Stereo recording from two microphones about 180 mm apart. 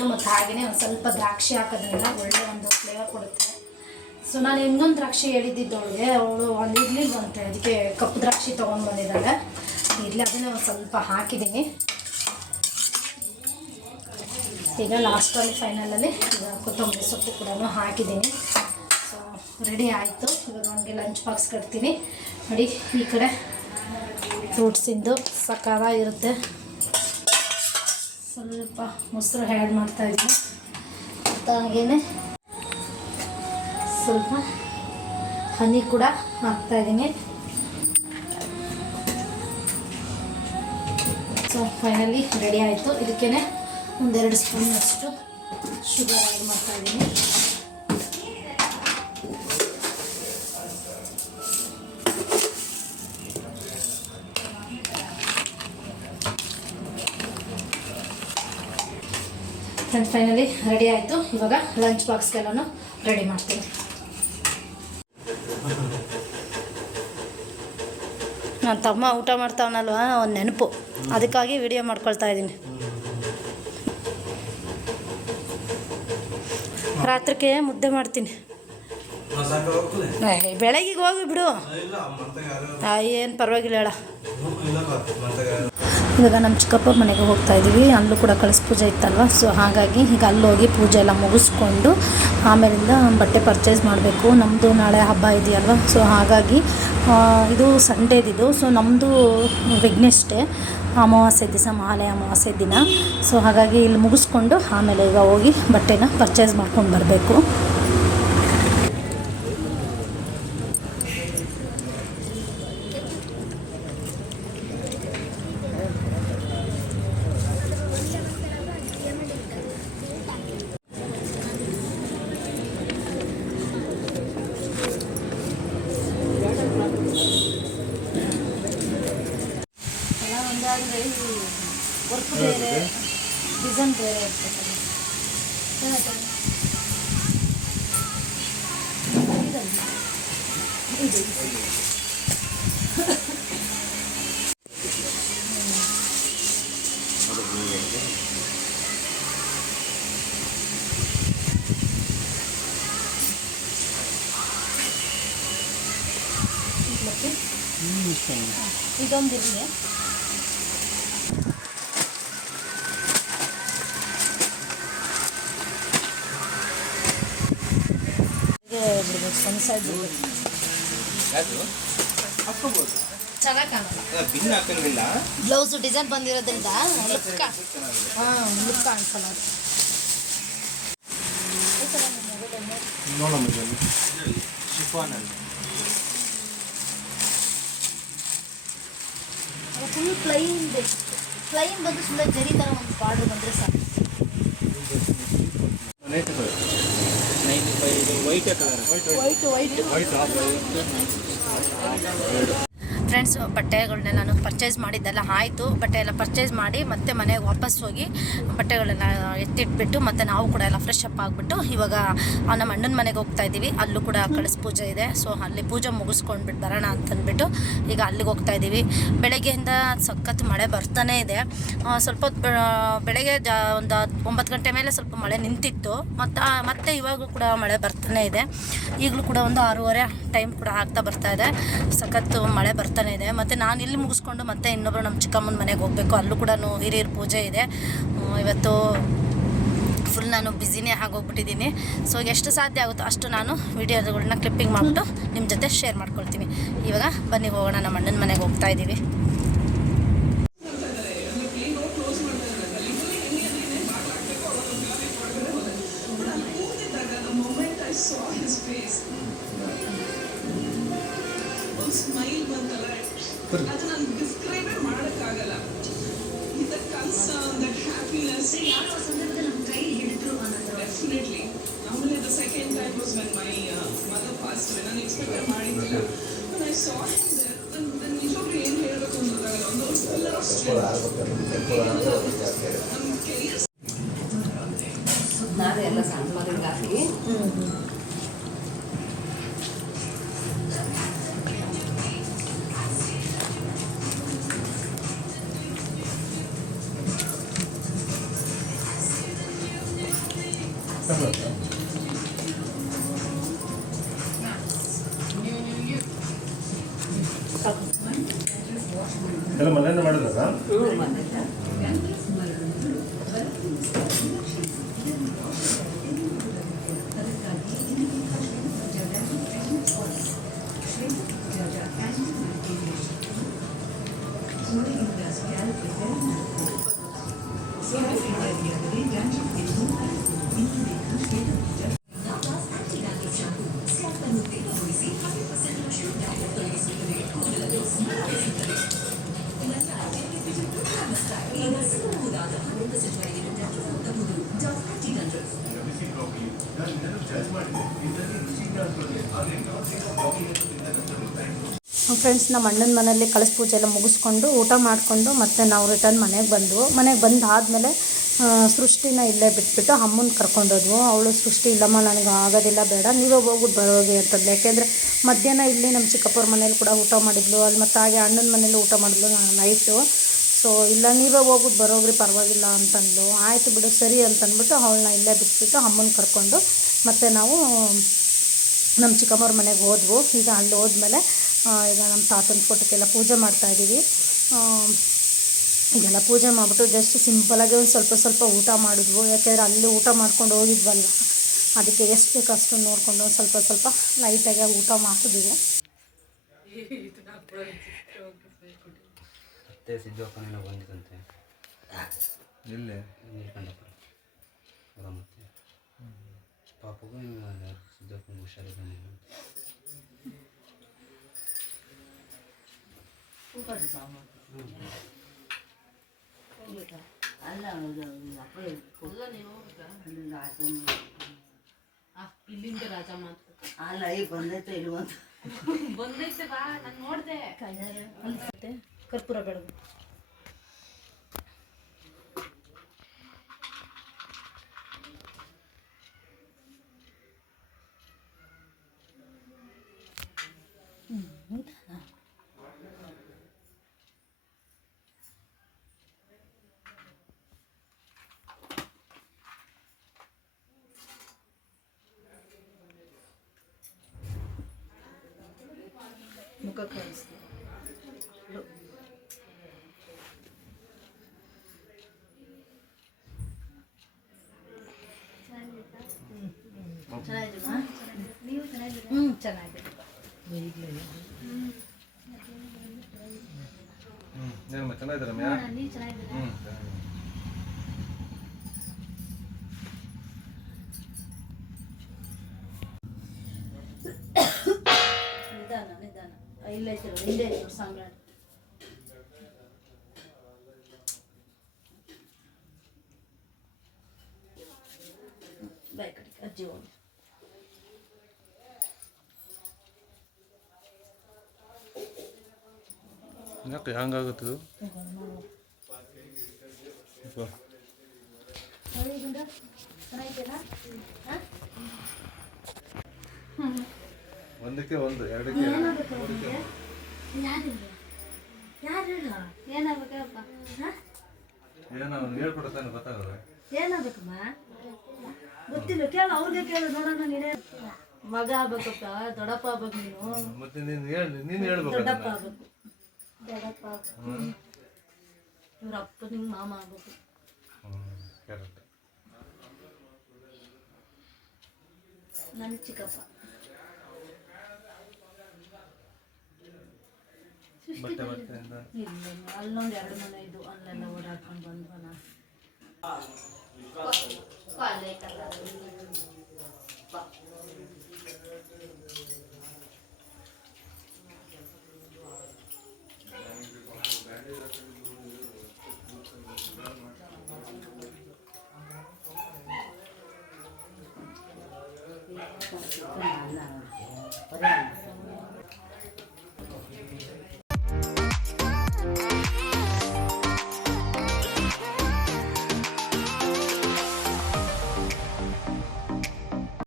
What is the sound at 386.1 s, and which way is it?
Speech, 15° right (ahead or behind).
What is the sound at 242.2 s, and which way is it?
Speech, centre (ahead or behind).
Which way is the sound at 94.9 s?
15° right (ahead or behind).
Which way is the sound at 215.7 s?
5° right (ahead or behind).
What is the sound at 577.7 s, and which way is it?
Music, centre (ahead or behind).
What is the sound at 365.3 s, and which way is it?
Speech, 15° right (ahead or behind).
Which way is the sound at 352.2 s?
15° right (ahead or behind).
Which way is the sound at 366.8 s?
15° right (ahead or behind).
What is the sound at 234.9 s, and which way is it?
Speech, centre (ahead or behind).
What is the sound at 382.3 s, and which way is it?
Speech, 20° right (ahead or behind).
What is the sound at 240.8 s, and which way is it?
Speech, centre (ahead or behind).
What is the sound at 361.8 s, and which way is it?
Speech, 15° right (ahead or behind).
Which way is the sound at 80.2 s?
10° left (ahead or behind).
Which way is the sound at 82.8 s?
10° left (ahead or behind).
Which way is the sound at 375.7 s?
20° right (ahead or behind).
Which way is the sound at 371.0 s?
20° right (ahead or behind).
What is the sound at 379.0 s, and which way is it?
Speech, 15° right (ahead or behind).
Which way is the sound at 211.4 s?
Centre (ahead or behind).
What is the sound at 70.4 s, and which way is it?
A woman's voice, 5° left (ahead or behind).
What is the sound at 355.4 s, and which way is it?
Speech, 15° right (ahead or behind).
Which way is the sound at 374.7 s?
15° right (ahead or behind).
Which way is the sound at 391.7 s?
20° right (ahead or behind).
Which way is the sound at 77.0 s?
10° left (ahead or behind).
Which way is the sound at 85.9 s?
15° right (ahead or behind).